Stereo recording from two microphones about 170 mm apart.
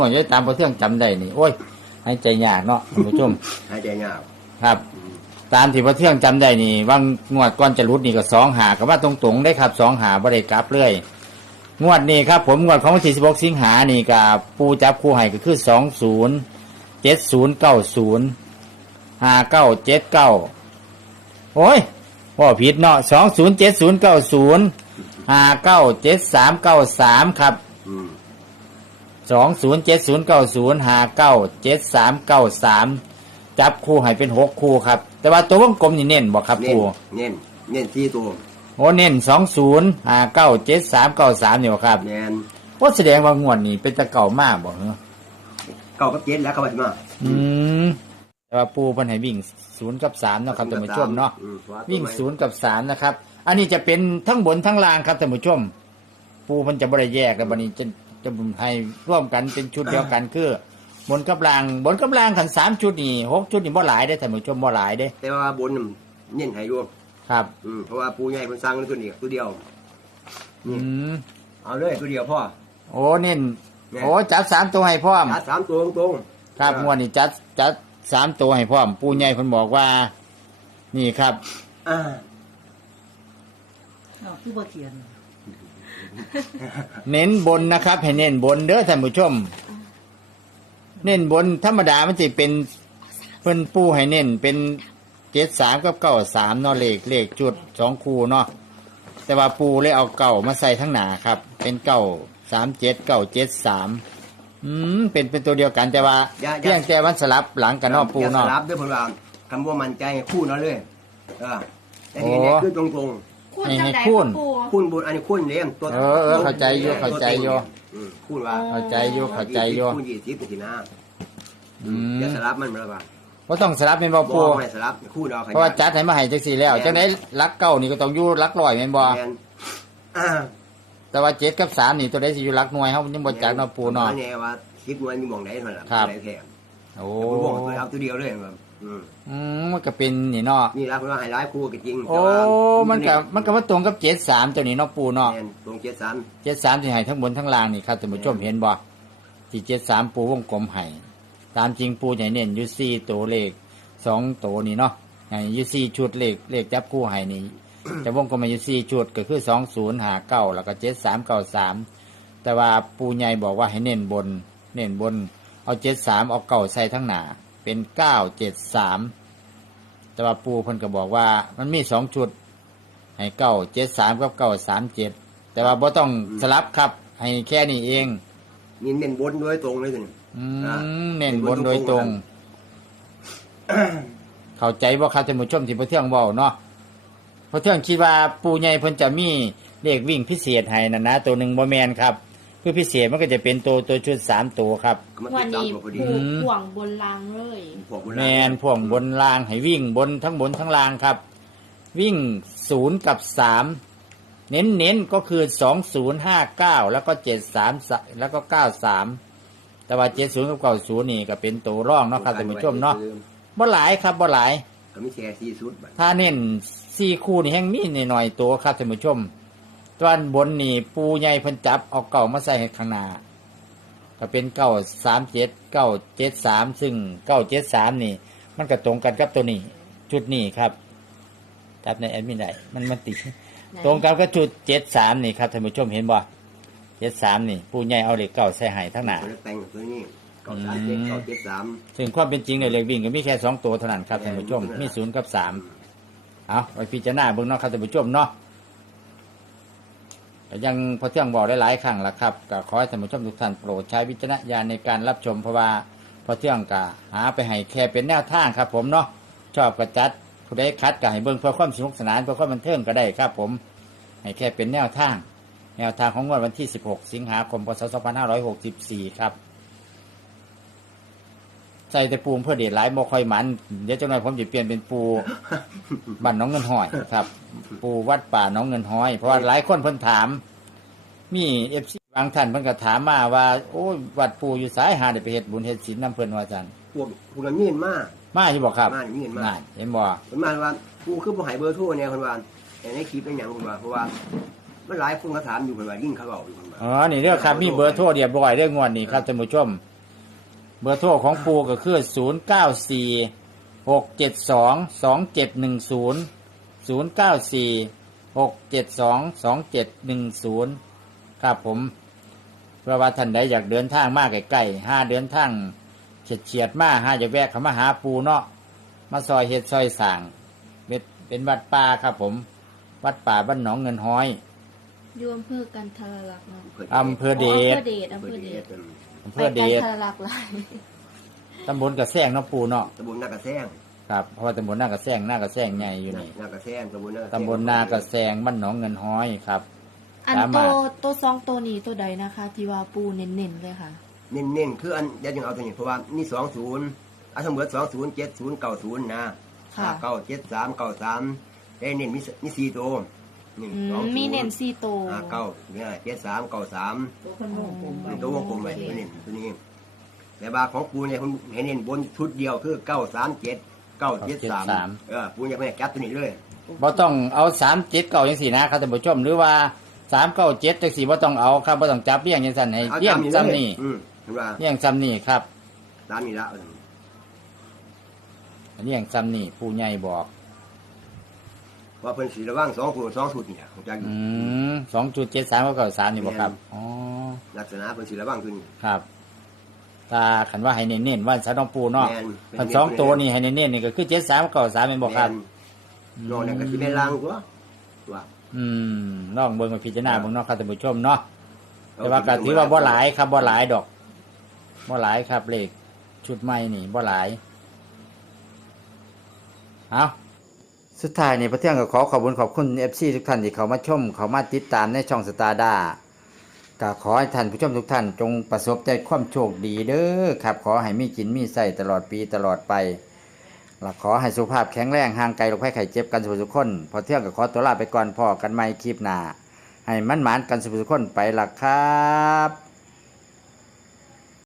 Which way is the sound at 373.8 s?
Centre (ahead or behind).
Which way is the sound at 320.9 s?
35° right (ahead or behind).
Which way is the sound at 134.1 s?
Centre (ahead or behind).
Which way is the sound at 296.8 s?
35° right (ahead or behind).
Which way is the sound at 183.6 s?
5° left (ahead or behind).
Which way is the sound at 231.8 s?
40° right (ahead or behind).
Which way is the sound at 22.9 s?
40° right (ahead or behind).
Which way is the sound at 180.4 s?
30° right (ahead or behind).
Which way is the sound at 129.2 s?
Centre (ahead or behind).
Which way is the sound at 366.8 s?
30° right (ahead or behind).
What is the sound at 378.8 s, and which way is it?
Speech, 35° right (ahead or behind).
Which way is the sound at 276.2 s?
35° right (ahead or behind).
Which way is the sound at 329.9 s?
25° left (ahead or behind).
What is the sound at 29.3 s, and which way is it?
Speech, 35° right (ahead or behind).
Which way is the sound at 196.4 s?
35° left (ahead or behind).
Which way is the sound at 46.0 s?
10° left (ahead or behind).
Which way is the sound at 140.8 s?
Centre (ahead or behind).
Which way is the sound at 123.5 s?
35° right (ahead or behind).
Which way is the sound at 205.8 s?
35° right (ahead or behind).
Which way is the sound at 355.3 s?
Centre (ahead or behind).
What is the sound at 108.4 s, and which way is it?
A man's voice, centre (ahead or behind).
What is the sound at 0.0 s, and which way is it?
A man's voice, 35° right (ahead or behind).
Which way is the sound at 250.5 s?
35° right (ahead or behind).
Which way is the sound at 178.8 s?
Centre (ahead or behind).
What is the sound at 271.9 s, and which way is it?
A man's voice, 35° right (ahead or behind).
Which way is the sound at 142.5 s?
30° right (ahead or behind).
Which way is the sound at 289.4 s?
35° right (ahead or behind).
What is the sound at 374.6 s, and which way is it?
Speech, 30° right (ahead or behind).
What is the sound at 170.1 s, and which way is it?
Speech, 35° right (ahead or behind).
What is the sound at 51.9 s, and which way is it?
Speech, 30° right (ahead or behind).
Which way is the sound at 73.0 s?
25° right (ahead or behind).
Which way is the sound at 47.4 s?
40° right (ahead or behind).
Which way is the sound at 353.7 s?
50° left (ahead or behind).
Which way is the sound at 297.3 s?
35° right (ahead or behind).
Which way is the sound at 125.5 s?
30° right (ahead or behind).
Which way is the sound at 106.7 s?
30° right (ahead or behind).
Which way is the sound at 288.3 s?
35° right (ahead or behind).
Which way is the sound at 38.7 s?
35° right (ahead or behind).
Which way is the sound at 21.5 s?
35° right (ahead or behind).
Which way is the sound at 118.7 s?
25° right (ahead or behind).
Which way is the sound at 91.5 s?
45° right (ahead or behind).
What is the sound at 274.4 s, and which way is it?
A man's voice, 35° right (ahead or behind).